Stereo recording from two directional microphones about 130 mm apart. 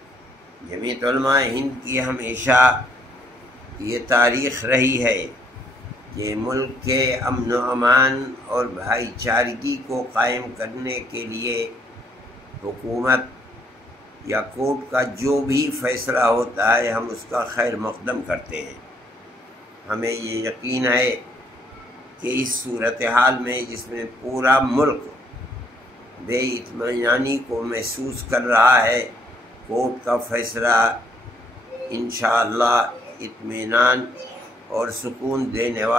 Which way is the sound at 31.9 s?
20° right (ahead or behind).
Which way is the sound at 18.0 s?
10° right (ahead or behind).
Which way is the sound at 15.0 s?
25° right (ahead or behind).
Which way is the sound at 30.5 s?
20° right (ahead or behind).